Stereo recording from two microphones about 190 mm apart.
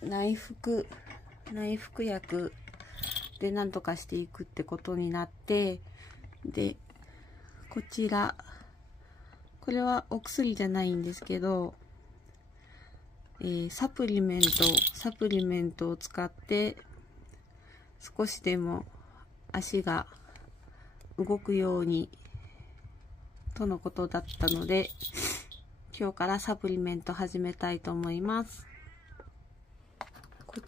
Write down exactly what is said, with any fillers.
内服、内服薬でなんとかしていくってことになって、で、こちら、これはお薬じゃないんですけど、えー、サプリメント、サプリメントを使って、少しでも足が動くように、とのことだったので、今日からサプリメント始めたいと思います。こ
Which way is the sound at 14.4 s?
5° right (ahead or behind).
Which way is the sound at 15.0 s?
15° left (ahead or behind).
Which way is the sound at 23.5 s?
15° left (ahead or behind).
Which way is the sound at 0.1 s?
15° left (ahead or behind).